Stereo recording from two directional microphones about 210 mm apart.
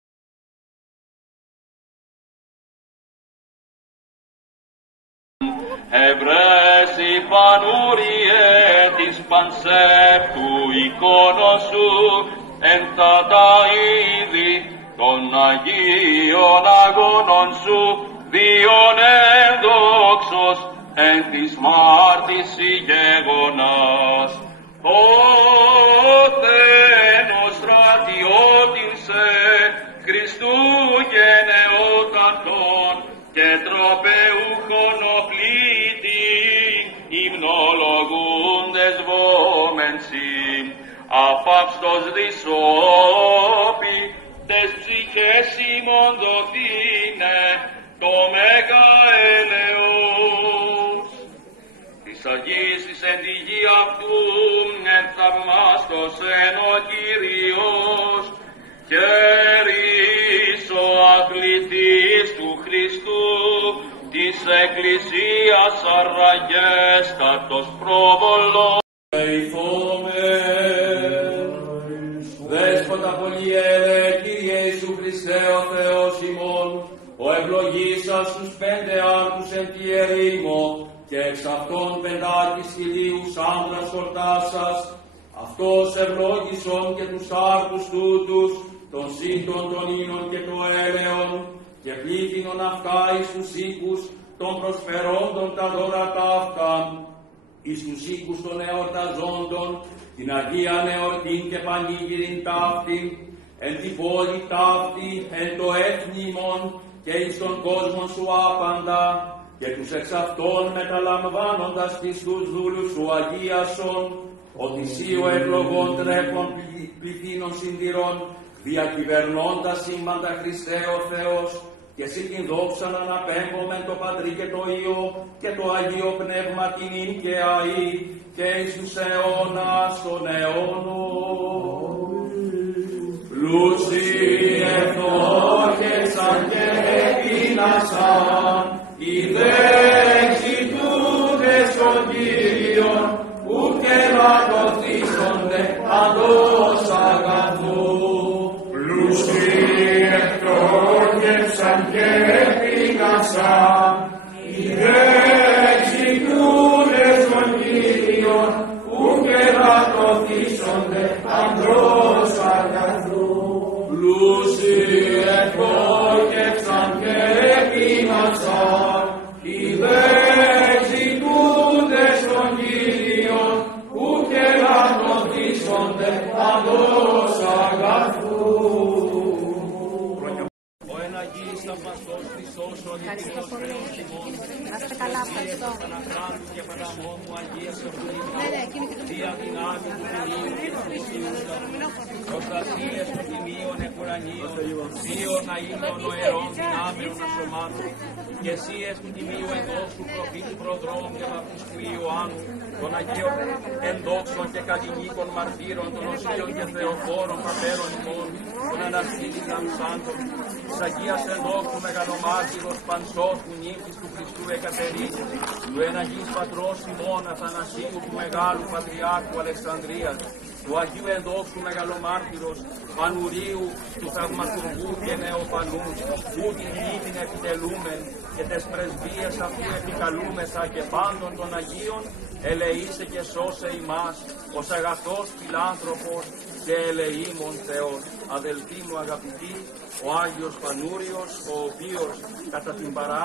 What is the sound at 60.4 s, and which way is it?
Mantra, 50° left (ahead or behind).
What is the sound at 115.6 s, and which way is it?
A man's voice, 15° left (ahead or behind).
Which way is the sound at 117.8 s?
10° left (ahead or behind).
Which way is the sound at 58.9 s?
55° left (ahead or behind).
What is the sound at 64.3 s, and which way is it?
Chant, 35° left (ahead or behind).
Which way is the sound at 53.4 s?
50° left (ahead or behind).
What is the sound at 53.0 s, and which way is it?
Speech, 50° left (ahead or behind).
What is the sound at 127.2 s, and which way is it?
A man's voice, 10° left (ahead or behind).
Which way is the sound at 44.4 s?
25° left (ahead or behind).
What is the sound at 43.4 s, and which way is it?
Music, 15° left (ahead or behind).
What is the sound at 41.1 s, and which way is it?
Mantra, centre (ahead or behind).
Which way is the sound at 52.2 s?
50° left (ahead or behind).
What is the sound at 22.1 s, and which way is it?
Mantra, 20° left (ahead or behind).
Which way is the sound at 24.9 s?
45° left (ahead or behind).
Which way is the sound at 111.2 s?
20° left (ahead or behind).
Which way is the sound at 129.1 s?
10° left (ahead or behind).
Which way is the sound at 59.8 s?
55° left (ahead or behind).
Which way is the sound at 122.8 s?
10° left (ahead or behind).